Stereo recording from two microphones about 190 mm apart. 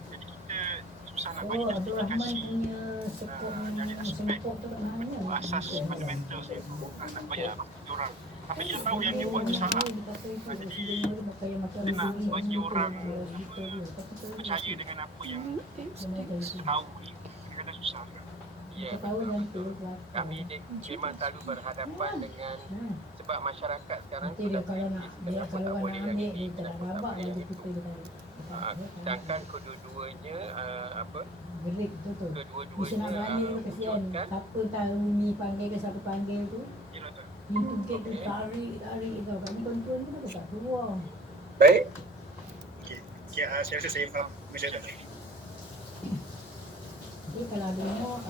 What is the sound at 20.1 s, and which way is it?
Speech, 30° right (ahead or behind).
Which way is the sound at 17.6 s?
30° right (ahead or behind).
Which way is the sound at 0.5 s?
40° right (ahead or behind).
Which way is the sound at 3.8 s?
35° right (ahead or behind).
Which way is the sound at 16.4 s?
35° right (ahead or behind).